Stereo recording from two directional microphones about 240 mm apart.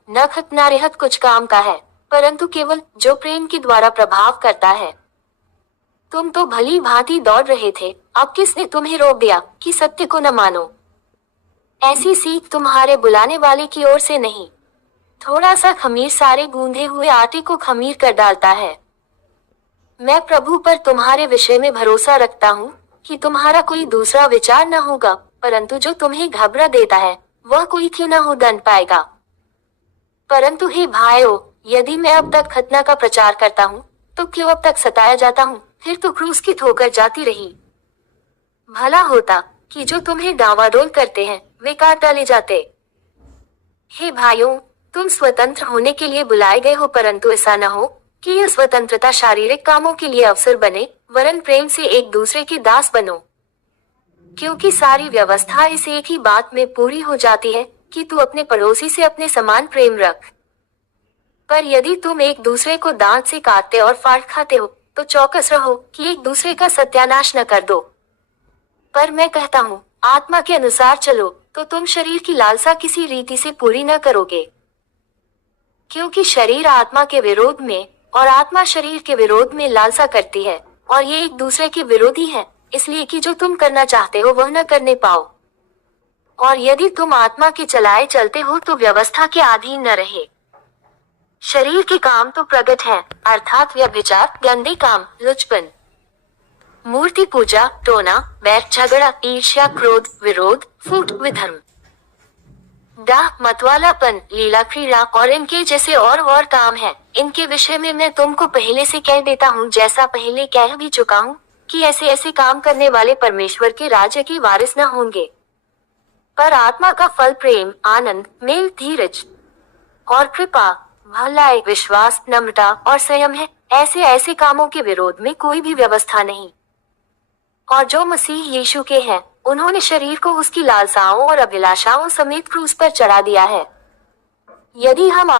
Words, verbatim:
न खतना रेहत कुछ काम का है, परंतु केवल जो प्रेम के द्वारा प्रभाव करता है। तुम तो भली भांति दौड़ रहे थे, अब किसने तुम्हें रोक दिया कि सत्य को न मानो? ऐसी सीख तुम्हारे बुलाने वाले की ओर से नहीं। थोड़ा सा खमीर सारे गूंधे हुए आटे को खमीर कर डालता है। मैं प्रभु पर तुम्हारे विषय में भरोसा रखता हूँ कि तुम्हारा कोई दूसरा विचार न होगा, परंतु जो तुम्हें घबरा देता है वह कोई क्यों न हो दंड पाएगा। परंतु हे भाइयों, यदि मैं अब तक खतना का प्रचार करता हूँ तो क्यों अब तक सताया जाता हूँ? फिर तो क्रूस की ठोकर जाती रही। भला होता कि जो तुम्हें डावाडोल करते हैं वे काट डाले जाते। हे भाइयों, तुम स्वतंत्र होने के लिए बुलाए गए हो, परंतु ऐसा न हो कि यह स्वतंत्रता शारीरिक कामों के लिए अवसर बने, वरन प्रेम से एक दूसरे के दास बनो। क्योंकि सारी व्यवस्था इस एक ही बात में पूरी हो जाती है कि तू अपने पड़ोसी से अपने समान प्रेम रख। पर यदि तुम एक दूसरे को दांत से काटते और फाड़ खाते हो तो चौकस रहो कि एक दूसरे का सत्यानाश न कर दो। पर मैं कहता हूँ, आत्मा के अनुसार चलो तो तुम शरीर की लालसा किसी रीति से पूरी न करोगे। क्योंकि शरीर आत्मा के विरोध में और आत्मा शरीर के विरोध में लालसा करती है, और ये एक दूसरे के विरोधी हैं, इसलिए कि जो तुम करना चाहते हो वह न करने पाओ। और यदि तुम आत्मा के चलाए चलते हो तो व्यवस्था के अधीन न रहे। शरीर के काम तो प्रकट है, अर्थात व्यभिचार, गंदे काम, लुचपन, मूर्ति पूजा, टोना, बैर, झगड़ा, ईर्ष्या, क्रोध, विरोध, फूट, विधर्म, डाह, मतवालापन, लीला क्रीड़ा और इनके जैसे और और काम है। इनके विषय में मैं तुमको पहले से कह देता हूँ, जैसा पहले कह भी चुका हूँ, कि ऐसे ऐसे काम करने वाले परमेश्वर के राज्य के वारिस न होंगे। पर आत्मा का फल प्रेम, आनंद, मेल, धीरज और कृपा, भलाई, विश्वास, नम्रता और संयम है। ऐसे ऐसे कामों के विरोध में कोई भी व्यवस्था नहीं। और जो मसीह यीशु के हैं, उन्होंने शरीर को उसकी लालसाओं और अभिलाषाओं समेत क्रूस पर चढ़ा दिया है। यदि हम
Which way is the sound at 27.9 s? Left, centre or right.
Left.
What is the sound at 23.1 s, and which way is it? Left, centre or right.
A woman's voice, left.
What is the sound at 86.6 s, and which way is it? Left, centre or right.
A woman's voice, left.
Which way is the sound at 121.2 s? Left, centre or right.
Left.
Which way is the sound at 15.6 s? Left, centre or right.
Left.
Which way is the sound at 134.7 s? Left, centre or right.
Left.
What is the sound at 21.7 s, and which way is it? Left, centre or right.
A woman's voice, left.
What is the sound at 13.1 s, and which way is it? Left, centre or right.
A woman's voice, left.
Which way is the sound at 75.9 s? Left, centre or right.
Left.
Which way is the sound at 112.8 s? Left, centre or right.
Left.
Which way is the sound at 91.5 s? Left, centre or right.
Left.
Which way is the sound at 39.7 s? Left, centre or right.
Left.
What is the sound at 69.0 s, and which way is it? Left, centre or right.
A woman's voice, left.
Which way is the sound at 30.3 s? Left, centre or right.
Left.